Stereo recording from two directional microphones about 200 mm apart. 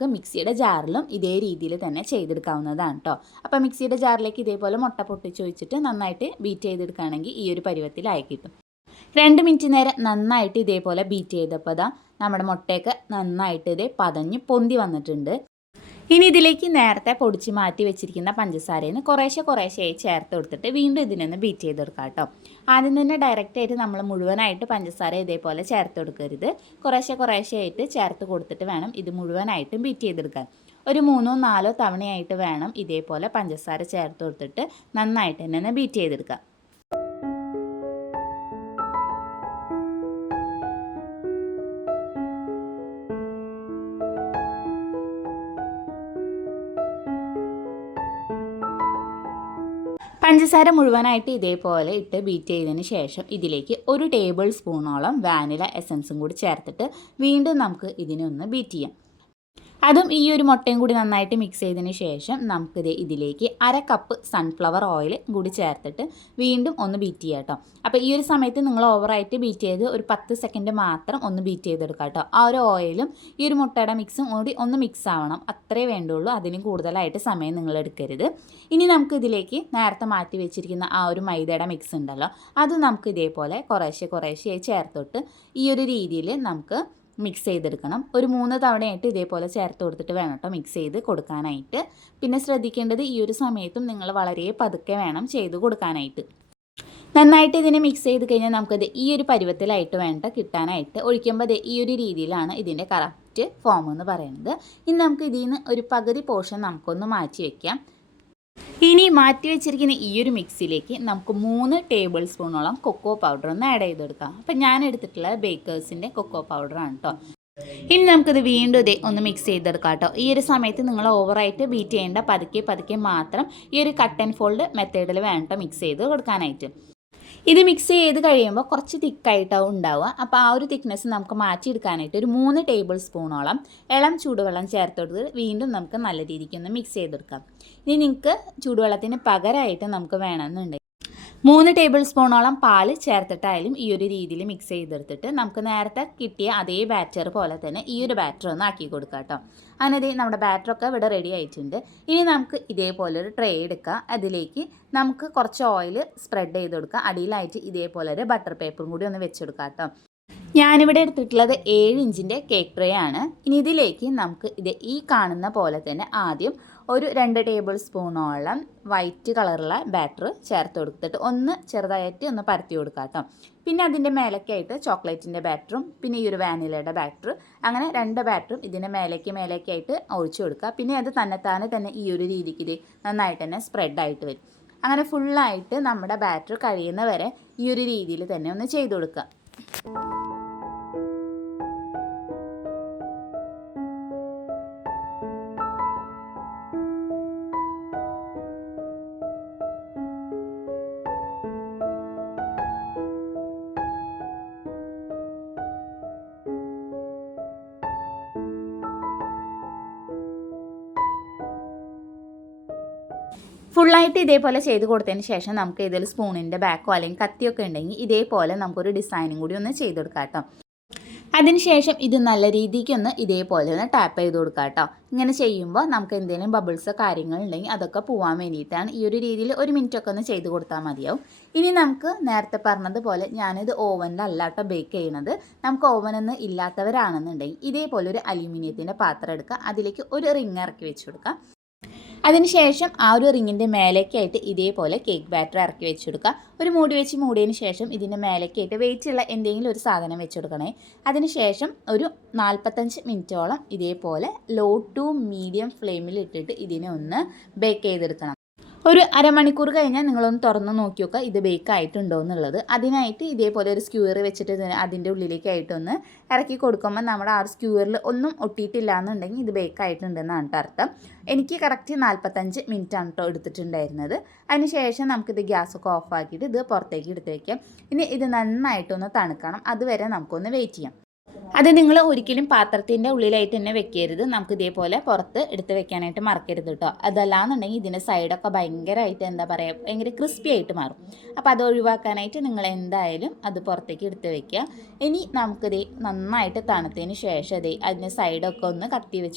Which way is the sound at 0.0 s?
20° left (ahead or behind).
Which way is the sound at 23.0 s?
30° left (ahead or behind).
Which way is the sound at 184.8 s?
15° left (ahead or behind).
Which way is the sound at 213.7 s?
10° left (ahead or behind).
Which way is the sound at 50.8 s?
30° left (ahead or behind).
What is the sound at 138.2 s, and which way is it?
A woman's voice, 20° left (ahead or behind).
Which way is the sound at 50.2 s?
40° left (ahead or behind).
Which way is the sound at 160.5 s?
35° left (ahead or behind).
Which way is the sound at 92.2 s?
20° left (ahead or behind).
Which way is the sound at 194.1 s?
Centre (ahead or behind).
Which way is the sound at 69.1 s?
30° left (ahead or behind).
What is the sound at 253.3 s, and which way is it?
A woman's voice, 20° left (ahead or behind).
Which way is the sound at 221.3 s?
30° left (ahead or behind).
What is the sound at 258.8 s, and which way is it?
A woman's voice, 30° left (ahead or behind).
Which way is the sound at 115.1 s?
30° left (ahead or behind).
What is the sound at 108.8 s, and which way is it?
A woman's voice, 45° left (ahead or behind).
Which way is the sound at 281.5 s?
40° left (ahead or behind).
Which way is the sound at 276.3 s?
15° left (ahead or behind).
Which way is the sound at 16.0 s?
45° left (ahead or behind).